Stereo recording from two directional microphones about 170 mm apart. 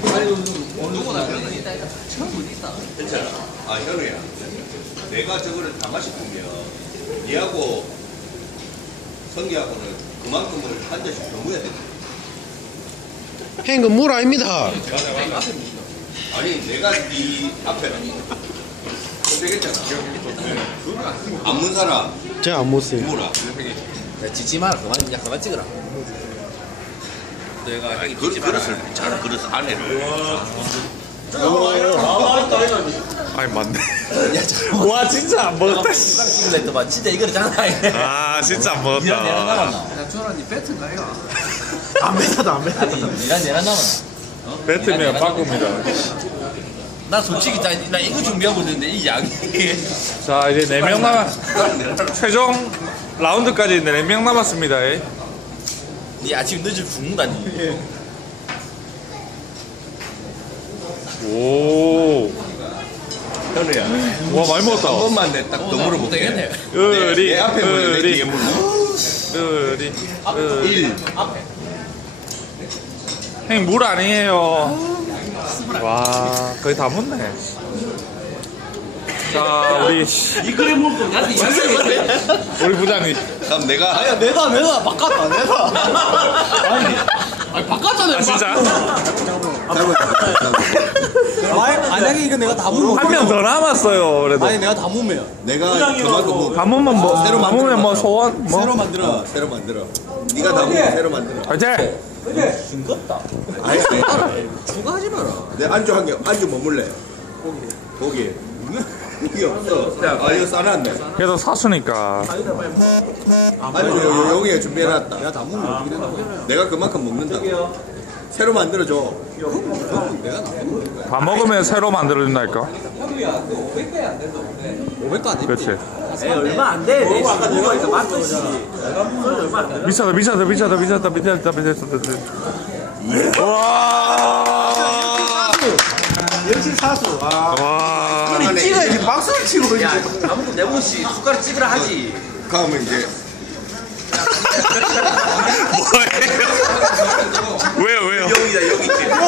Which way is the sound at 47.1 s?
10° right (ahead or behind).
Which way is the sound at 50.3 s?
5° left (ahead or behind).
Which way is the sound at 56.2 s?
5° right (ahead or behind).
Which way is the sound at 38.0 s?
10° left (ahead or behind).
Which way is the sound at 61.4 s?
10° left (ahead or behind).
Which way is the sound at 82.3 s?
10° left (ahead or behind).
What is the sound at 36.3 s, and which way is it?
Speech, 10° right (ahead or behind).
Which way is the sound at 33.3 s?
15° left (ahead or behind).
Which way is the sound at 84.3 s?
Centre (ahead or behind).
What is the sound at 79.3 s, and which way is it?
A man's voice, 20° left (ahead or behind).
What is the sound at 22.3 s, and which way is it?
Music, 10° right (ahead or behind).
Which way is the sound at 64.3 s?
5° left (ahead or behind).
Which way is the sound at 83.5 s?
15° right (ahead or behind).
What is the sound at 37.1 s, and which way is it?
Speech, 15° right (ahead or behind).